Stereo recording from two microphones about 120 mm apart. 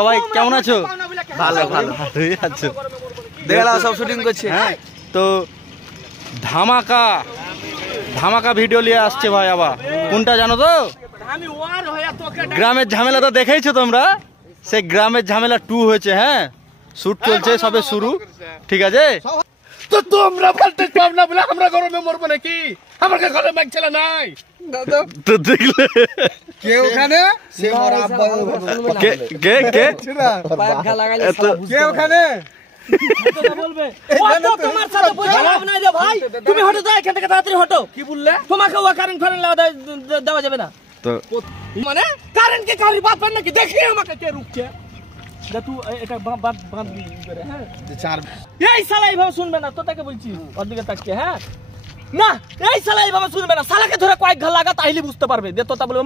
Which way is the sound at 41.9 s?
90° right.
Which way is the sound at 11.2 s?
10° right (ahead or behind).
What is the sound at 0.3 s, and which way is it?
Speech, 15° left (ahead or behind).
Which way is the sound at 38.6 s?
30° right (ahead or behind).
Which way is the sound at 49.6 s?
50° right (ahead or behind).